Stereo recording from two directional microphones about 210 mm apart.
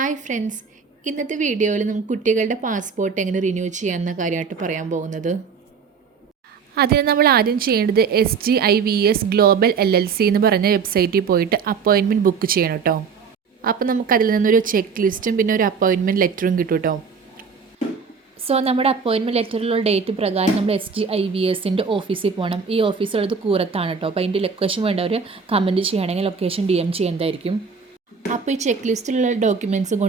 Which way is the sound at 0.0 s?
35° right (ahead or behind).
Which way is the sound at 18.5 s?
30° right (ahead or behind).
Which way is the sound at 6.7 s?
50° right (ahead or behind).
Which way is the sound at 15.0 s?
40° right (ahead or behind).